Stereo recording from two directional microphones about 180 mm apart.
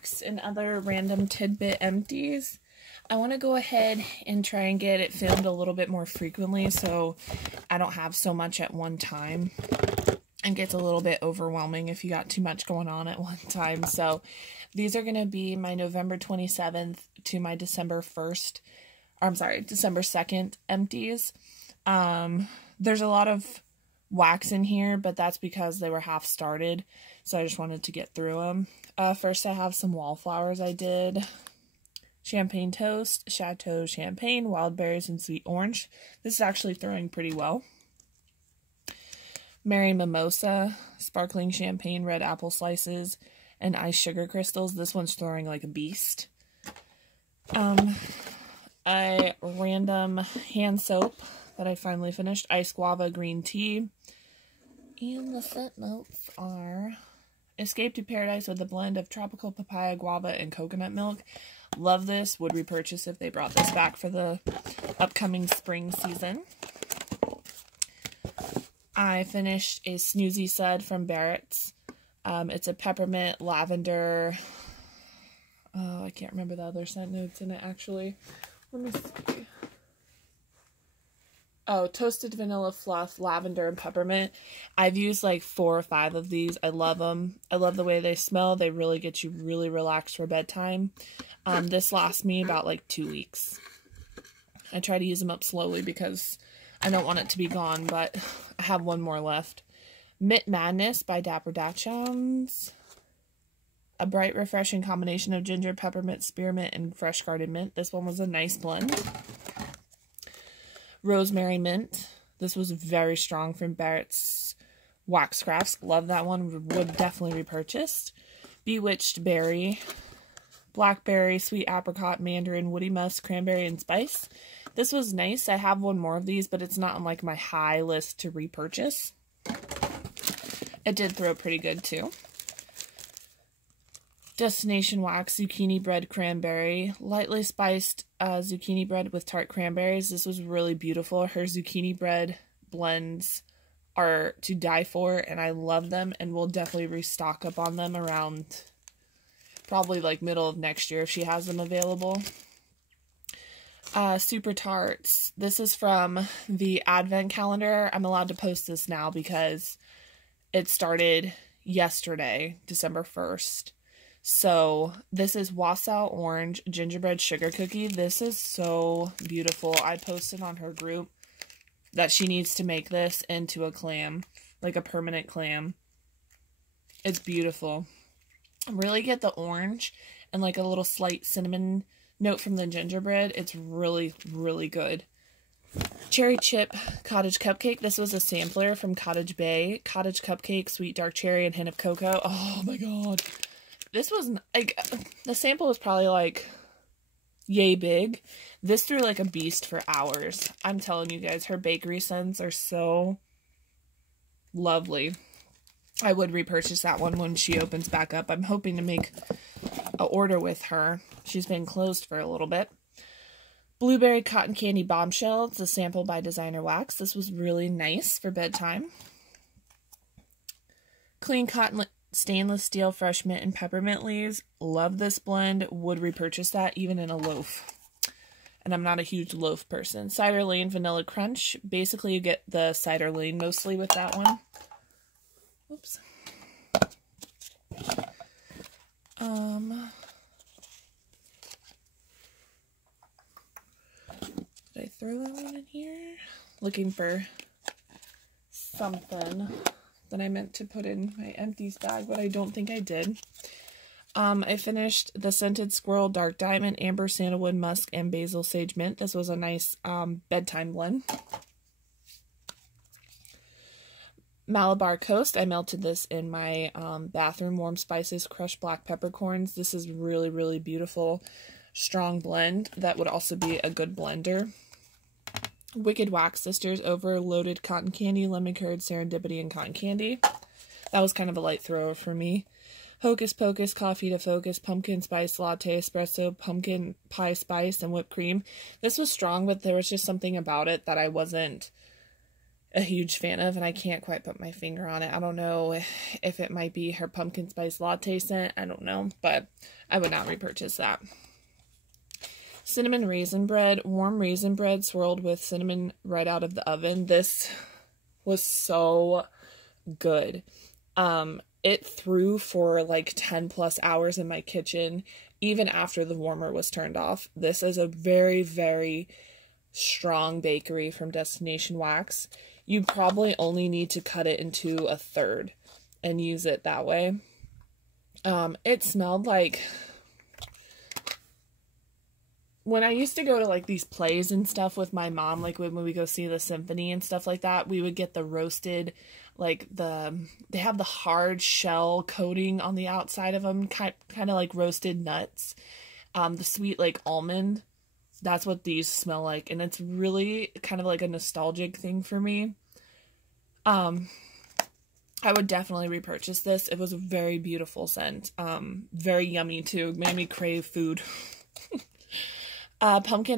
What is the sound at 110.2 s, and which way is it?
Speech, 35° right (ahead or behind).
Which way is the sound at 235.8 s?
65° right (ahead or behind).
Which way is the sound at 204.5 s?
45° right (ahead or behind).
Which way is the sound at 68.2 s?
45° right (ahead or behind).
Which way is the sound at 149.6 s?
40° right (ahead or behind).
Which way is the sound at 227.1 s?
50° right (ahead or behind).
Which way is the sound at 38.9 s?
40° right (ahead or behind).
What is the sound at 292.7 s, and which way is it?
Speech, 40° right (ahead or behind).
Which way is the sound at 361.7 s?
40° right (ahead or behind).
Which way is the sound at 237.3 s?
45° right (ahead or behind).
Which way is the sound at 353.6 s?
40° right (ahead or behind).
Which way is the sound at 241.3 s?
55° right (ahead or behind).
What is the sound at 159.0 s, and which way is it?
Speech, 40° right (ahead or behind).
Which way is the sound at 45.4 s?
45° right (ahead or behind).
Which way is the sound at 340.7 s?
40° right (ahead or behind).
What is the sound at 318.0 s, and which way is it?
Speech, 45° right (ahead or behind).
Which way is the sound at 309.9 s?
35° right (ahead or behind).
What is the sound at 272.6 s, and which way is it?
Speech, 50° right (ahead or behind).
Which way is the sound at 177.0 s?
45° right (ahead or behind).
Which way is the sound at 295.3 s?
40° right (ahead or behind).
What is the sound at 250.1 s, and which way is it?
Speech, 50° right (ahead or behind).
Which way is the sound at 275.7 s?
40° right (ahead or behind).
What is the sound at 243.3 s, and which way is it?
Dishes, 50° right (ahead or behind).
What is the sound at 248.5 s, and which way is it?
Speech, 35° right (ahead or behind).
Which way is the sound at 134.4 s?
40° right (ahead or behind).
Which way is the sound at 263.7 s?
35° right (ahead or behind).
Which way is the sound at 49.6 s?
40° right (ahead or behind).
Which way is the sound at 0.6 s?
40° right (ahead or behind).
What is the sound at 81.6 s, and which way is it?
Speech, 25° right (ahead or behind).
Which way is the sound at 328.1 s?
40° right (ahead or behind).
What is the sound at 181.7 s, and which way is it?
Speech, 40° right (ahead or behind).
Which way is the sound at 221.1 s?
40° right (ahead or behind).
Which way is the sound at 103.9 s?
45° right (ahead or behind).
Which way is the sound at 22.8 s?
45° right (ahead or behind).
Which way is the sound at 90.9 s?
45° right (ahead or behind).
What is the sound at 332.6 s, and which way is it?
Speech, 45° right (ahead or behind).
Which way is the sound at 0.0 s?
35° right (ahead or behind).